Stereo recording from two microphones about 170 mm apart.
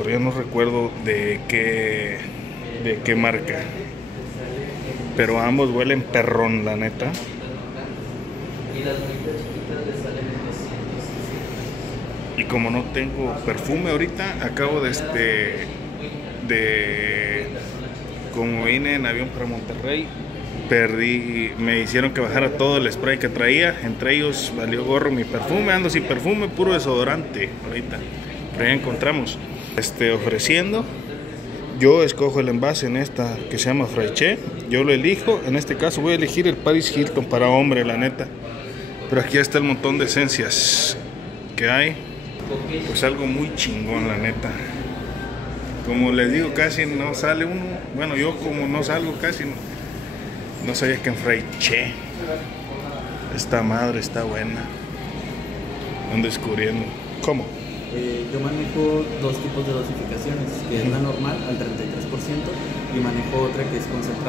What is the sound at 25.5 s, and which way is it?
Speech, 20° right (ahead or behind).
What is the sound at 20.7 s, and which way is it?
Speech, 5° right (ahead or behind).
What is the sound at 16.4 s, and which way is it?
Speech, 20° right (ahead or behind).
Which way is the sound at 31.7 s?
5° right (ahead or behind).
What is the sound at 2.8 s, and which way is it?
Speech, 20° right (ahead or behind).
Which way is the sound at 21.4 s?
10° right (ahead or behind).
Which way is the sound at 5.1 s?
5° right (ahead or behind).